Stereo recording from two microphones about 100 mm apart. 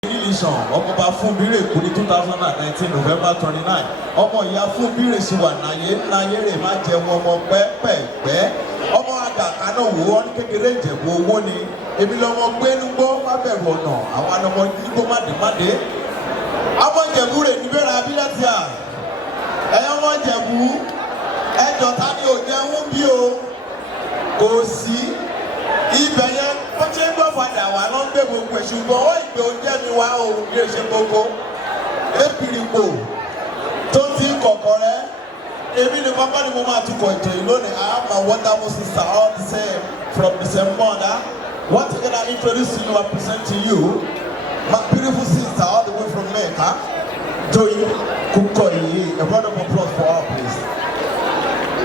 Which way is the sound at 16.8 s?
35° right (ahead or behind).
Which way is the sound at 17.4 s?
35° right (ahead or behind).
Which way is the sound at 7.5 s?
30° right (ahead or behind).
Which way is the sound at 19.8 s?
35° right (ahead or behind).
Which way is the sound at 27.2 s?
35° right (ahead or behind).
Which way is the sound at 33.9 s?
35° right (ahead or behind).